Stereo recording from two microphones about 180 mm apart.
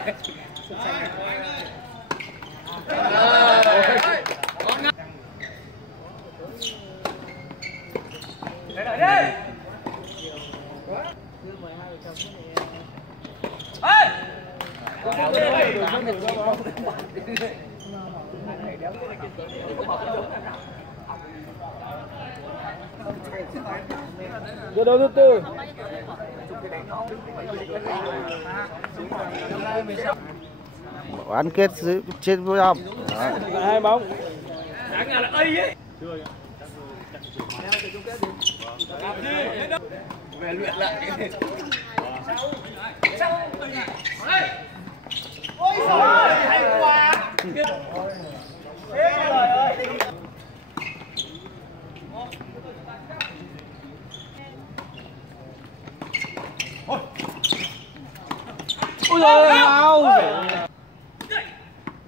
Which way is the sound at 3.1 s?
65° right (ahead or behind).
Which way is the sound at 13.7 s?
15° left (ahead or behind).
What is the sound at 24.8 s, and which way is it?
Speech, 45° right (ahead or behind).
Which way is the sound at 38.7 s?
40° left (ahead or behind).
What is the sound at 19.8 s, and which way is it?
Chatter, 40° left (ahead or behind).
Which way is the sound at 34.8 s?
55° right (ahead or behind).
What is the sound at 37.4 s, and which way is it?
Speech, 25° right (ahead or behind).